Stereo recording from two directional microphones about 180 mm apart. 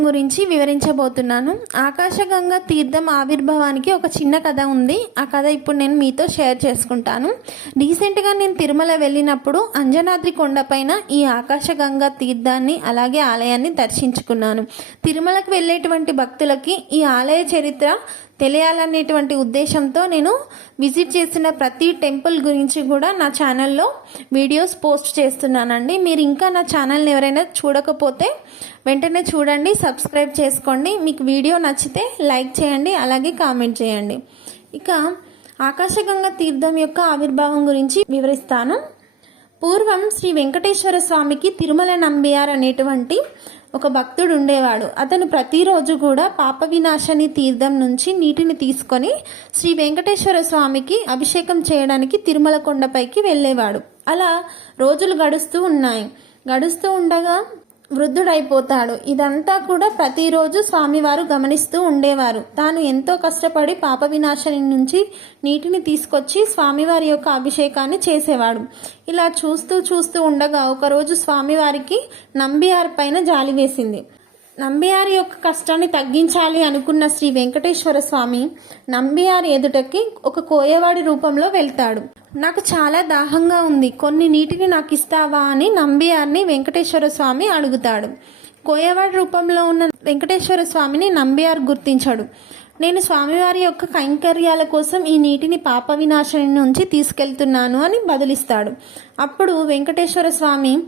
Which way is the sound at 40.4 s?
40° right (ahead or behind).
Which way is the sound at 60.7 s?
30° right (ahead or behind).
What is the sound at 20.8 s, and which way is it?
A woman's voice, 45° right (ahead or behind).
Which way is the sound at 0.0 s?
50° right (ahead or behind).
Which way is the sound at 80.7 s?
30° right (ahead or behind).